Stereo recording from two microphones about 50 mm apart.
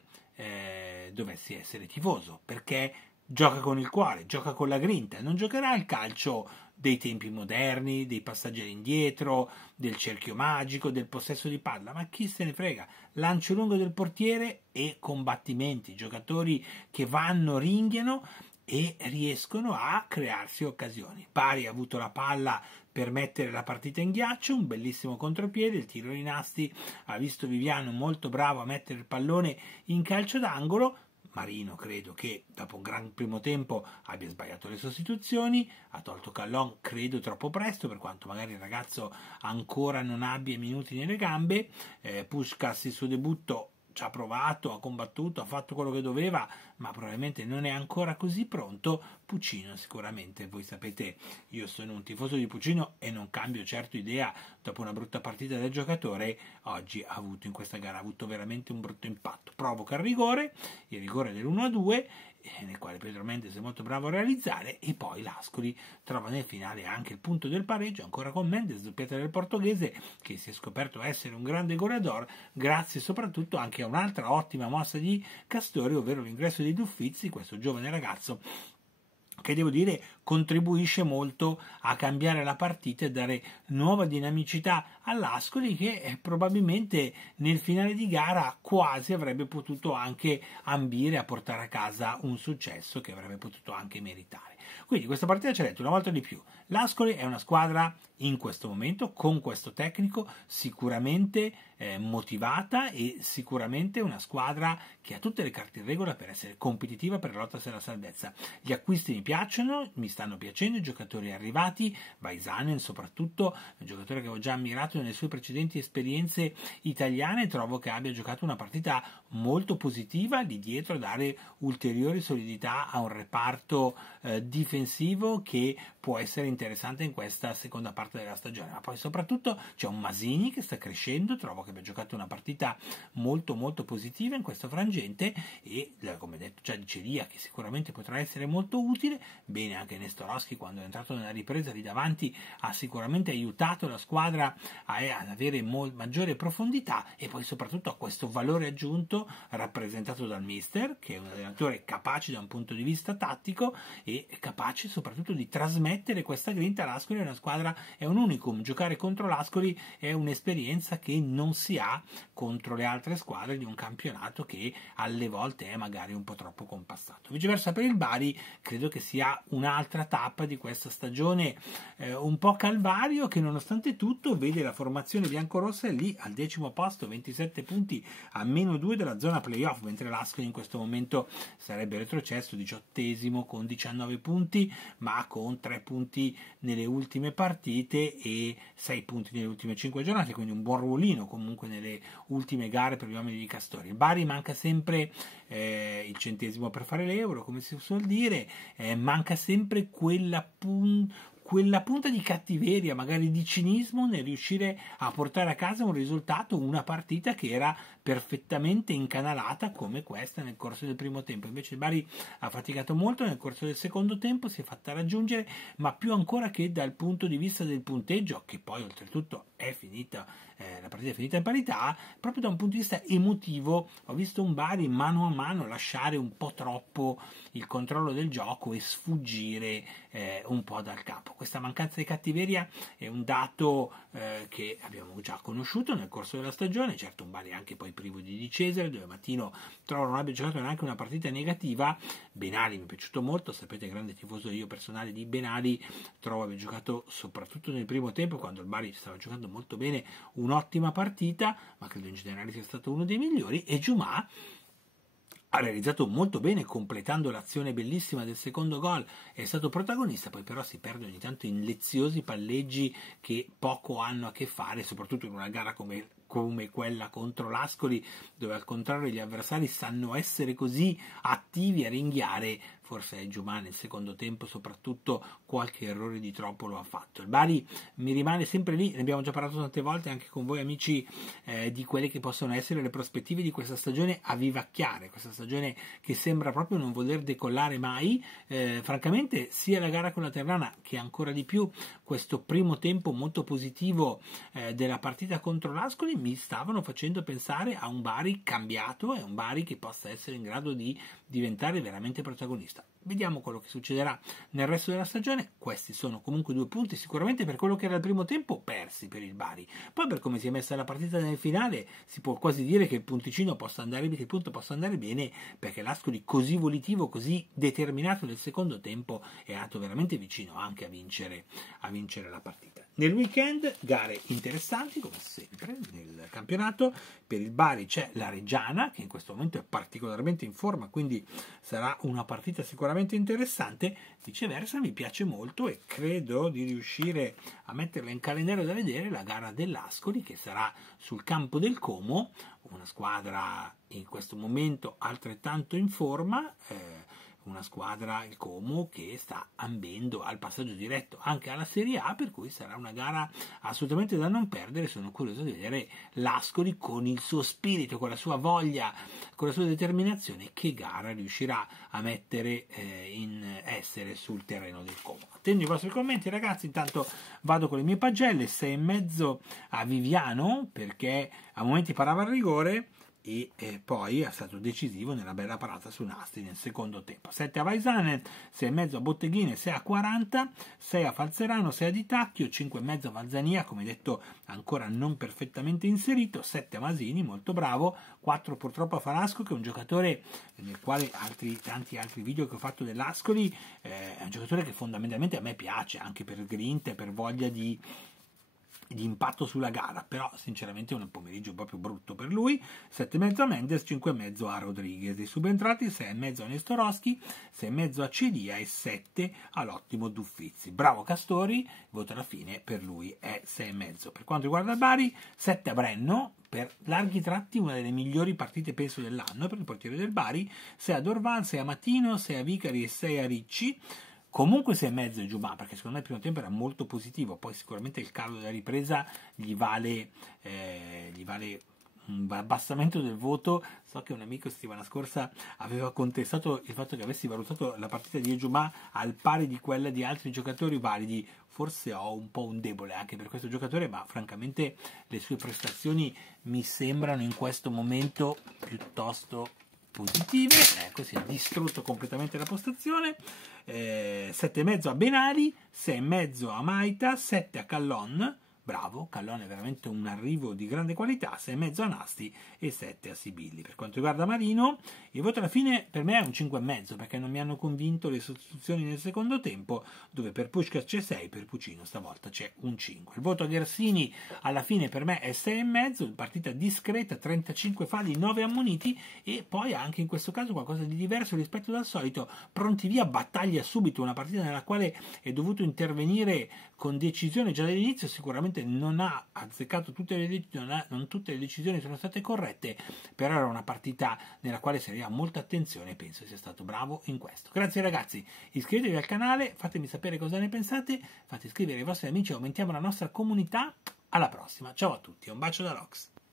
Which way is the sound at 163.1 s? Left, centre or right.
Left.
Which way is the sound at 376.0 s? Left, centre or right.
Centre.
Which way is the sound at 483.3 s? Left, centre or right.
Left.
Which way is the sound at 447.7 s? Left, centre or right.
Right.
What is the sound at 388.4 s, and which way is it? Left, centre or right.
Speech, centre.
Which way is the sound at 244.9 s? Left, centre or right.
Left.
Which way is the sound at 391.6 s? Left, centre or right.
Left.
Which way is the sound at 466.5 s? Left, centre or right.
Left.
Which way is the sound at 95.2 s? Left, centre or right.
Left.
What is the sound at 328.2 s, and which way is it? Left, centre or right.
Speech, left.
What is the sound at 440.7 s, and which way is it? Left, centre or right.
Speech, centre.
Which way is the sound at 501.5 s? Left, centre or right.
Left.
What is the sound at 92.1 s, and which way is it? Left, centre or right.
Speech, left.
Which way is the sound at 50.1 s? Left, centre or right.
Left.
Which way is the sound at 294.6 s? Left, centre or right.
Left.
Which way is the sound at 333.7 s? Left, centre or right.
Left.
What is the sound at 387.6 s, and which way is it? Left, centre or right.
Speech, left.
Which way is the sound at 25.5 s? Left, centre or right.
Left.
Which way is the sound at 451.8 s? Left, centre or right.
Left.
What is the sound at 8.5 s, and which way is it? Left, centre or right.
Speech, left.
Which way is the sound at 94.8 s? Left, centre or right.
Left.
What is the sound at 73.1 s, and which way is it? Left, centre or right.
Speech, left.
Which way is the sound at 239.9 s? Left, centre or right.
Left.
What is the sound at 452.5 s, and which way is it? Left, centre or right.
Speech, centre.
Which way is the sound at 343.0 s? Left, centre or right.
Left.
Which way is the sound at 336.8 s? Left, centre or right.
Left.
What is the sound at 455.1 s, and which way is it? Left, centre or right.
Speech, left.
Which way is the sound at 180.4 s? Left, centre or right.
Left.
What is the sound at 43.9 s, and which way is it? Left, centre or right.
Speech, left.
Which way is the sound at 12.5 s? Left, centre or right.
Left.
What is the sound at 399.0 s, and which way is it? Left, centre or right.
Speech, left.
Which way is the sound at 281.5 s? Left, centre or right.
Left.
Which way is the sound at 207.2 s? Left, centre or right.
Left.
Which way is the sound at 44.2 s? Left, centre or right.
Left.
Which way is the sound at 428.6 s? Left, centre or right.
Left.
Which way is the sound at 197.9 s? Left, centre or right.
Left.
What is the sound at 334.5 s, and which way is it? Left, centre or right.
Speech, centre.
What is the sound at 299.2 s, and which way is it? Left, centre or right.
Speech, left.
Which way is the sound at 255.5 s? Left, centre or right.
Left.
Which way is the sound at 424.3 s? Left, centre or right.
Left.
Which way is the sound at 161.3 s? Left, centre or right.
Left.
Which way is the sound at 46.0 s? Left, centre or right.
Left.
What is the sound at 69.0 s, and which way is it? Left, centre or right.
Speech, left.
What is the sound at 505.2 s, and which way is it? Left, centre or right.
Speech, left.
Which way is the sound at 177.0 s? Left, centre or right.
Left.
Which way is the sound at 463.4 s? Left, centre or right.
Left.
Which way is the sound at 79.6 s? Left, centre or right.
Left.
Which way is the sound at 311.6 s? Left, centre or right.
Left.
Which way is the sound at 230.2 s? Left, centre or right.
Left.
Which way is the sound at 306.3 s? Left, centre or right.
Left.